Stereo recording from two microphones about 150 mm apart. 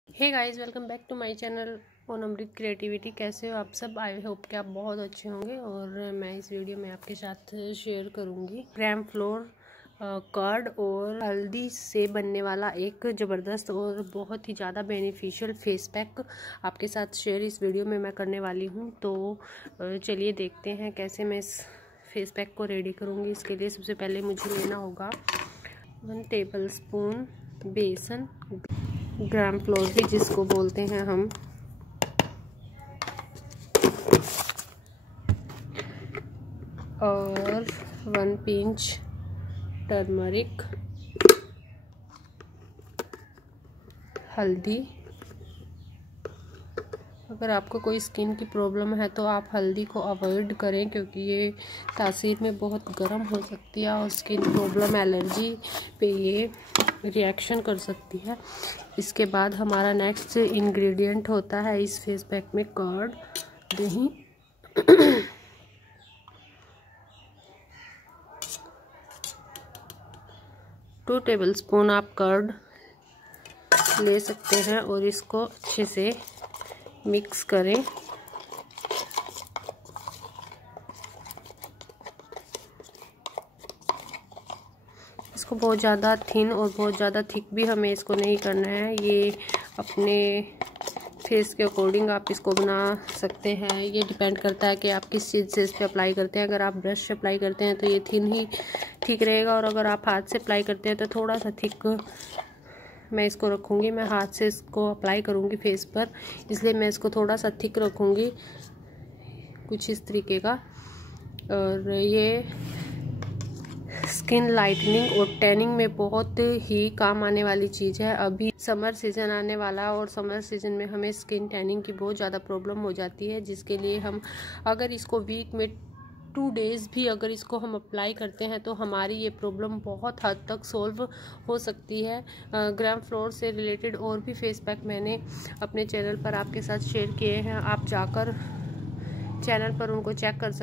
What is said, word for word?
Hey guys, welcome back to my channel on Amrit creativity. कैसे हो आप सब? आई होप कि आप बहुत अच्छे होंगे। और मैं इस वीडियो में आपके साथ शेयर करूंगी ग्राम फ्लोर कर्ड और हल्दी से बनने वाला एक ज़बरदस्त और बहुत ही ज़्यादा बेनिफिशियल फेस पैक आपके साथ शेयर इस वीडियो में मैं करने वाली हूं। तो चलिए देखते हैं कैसे मैं इस फेस पैक को रेडी करूंगी। इसके लिए सबसे पहले मुझे लेना होगा वन टेबल स्पून बेसन, ग्राम फ्लोर भी जिसको बोलते हैं हम, और वन पिंच टर्मरिक, हल्दी। अगर आपको कोई स्किन की प्रॉब्लम है तो आप हल्दी को अवॉइड करें, क्योंकि ये तासीर में बहुत गर्म हो सकती है और स्किन प्रॉब्लम, एलर्जी पे ये रिएक्शन कर सकती है। इसके बाद हमारा नेक्स्ट इंग्रेडिएंट होता है इस फेस पैक में कर्ड, दही। टू टेबलस्पून आप कर्ड ले सकते हैं और इसको अच्छे से मिक्स करें। इसको बहुत ज़्यादा थिन और बहुत ज़्यादा थिक भी हमें इसको नहीं करना है। ये अपने फेस के अकॉर्डिंग आप इसको बना सकते हैं। ये डिपेंड करता है कि आप किस चीज़ से इस पर अप्लाई करते हैं। अगर आप ब्रश से अप्लाई करते हैं तो ये थिन ही ठीक रहेगा, और अगर आप हाथ से अप्लाई करते हैं तो थोड़ा सा थिक मैं इसको रखूँगी। मैं हाथ से इसको अप्लाई करूँगी फेस पर, इसलिए मैं इसको थोड़ा सा थिक रखूँगी, कुछ इस तरीके का। और ये स्किन लाइटनिंग और टैनिंग में बहुत ही काम आने वाली चीज़ है। अभी समर सीज़न आने वाला, और समर सीज़न में हमें स्किन टैनिंग की बहुत ज़्यादा प्रॉब्लम हो जाती है, जिसके लिए हम अगर इसको वीक में टू डेज़ भी अगर इसको हम अप्लाई करते हैं तो हमारी ये प्रॉब्लम बहुत हद तक सॉल्व हो सकती है। ग्राम फ्लोर से रिलेटेड और भी फेस पैक मैंने अपने चैनल पर आपके साथ शेयर किए हैं, आप जाकर चैनल पर उनको चेक कर सकते हैं।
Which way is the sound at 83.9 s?
45° left (ahead or behind).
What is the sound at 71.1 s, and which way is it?
Speech, 10° left (ahead or behind).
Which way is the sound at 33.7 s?
70° left (ahead or behind).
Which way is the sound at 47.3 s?
25° left (ahead or behind).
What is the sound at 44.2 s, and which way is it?
Speech, 20° left (ahead or behind).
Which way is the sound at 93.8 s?
30° left (ahead or behind).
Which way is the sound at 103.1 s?
15° left (ahead or behind).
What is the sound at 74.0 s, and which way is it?
Speech, 20° left (ahead or behind).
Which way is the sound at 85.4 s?
15° left (ahead or behind).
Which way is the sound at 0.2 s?
20° left (ahead or behind).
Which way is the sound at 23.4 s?
15° left (ahead or behind).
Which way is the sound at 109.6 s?
20° left (ahead or behind).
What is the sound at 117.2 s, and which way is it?
A woman's voice, 20° left (ahead or behind).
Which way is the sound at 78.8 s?
45° left (ahead or behind).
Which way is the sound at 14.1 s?
5° left (ahead or behind).